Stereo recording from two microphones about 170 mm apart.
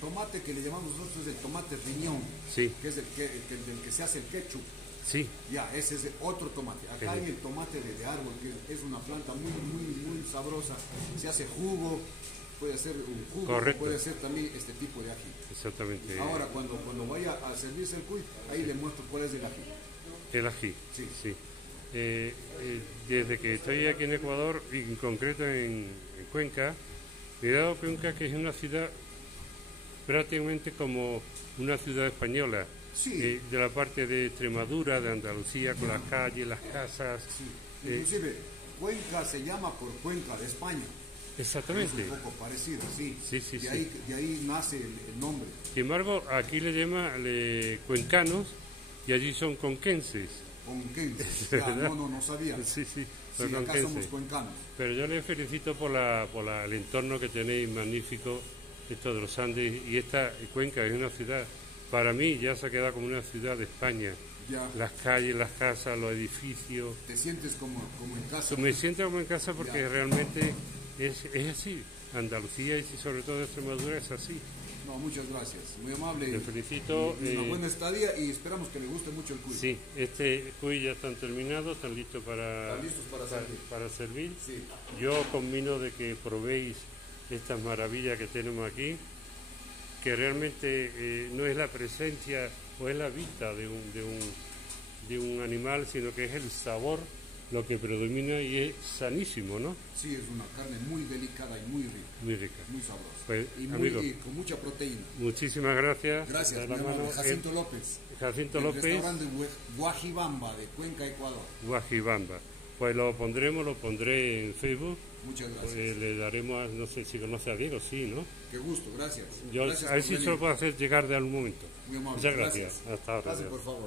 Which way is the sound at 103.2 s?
25° right (ahead or behind).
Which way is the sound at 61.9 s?
25° right (ahead or behind).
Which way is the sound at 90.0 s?
15° right (ahead or behind).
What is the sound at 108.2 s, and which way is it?
Speech, 25° right (ahead or behind).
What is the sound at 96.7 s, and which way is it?
Speech, 5° left (ahead or behind).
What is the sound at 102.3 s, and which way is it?
Speech, 30° right (ahead or behind).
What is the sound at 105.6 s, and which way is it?
Speech, 15° right (ahead or behind).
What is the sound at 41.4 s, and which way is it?
Speech, 35° right (ahead or behind).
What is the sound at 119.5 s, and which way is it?
Speech, 40° right (ahead or behind).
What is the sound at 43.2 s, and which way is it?
A man's voice, 30° right (ahead or behind).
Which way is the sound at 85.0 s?
15° right (ahead or behind).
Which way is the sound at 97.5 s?
35° right (ahead or behind).